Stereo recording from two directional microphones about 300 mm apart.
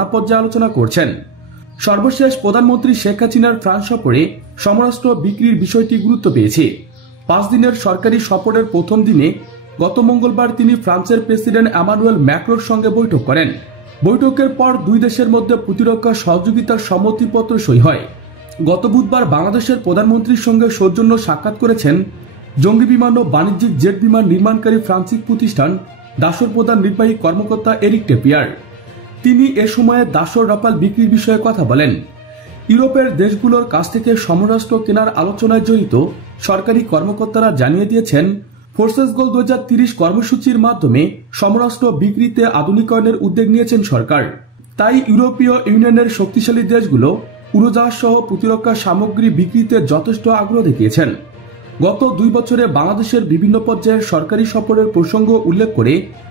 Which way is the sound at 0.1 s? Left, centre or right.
Right.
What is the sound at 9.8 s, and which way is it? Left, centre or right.
Speech, right.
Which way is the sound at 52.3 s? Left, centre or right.
Right.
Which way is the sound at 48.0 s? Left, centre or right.
Right.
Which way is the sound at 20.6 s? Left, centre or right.
Right.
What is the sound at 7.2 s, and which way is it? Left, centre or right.
Speech, right.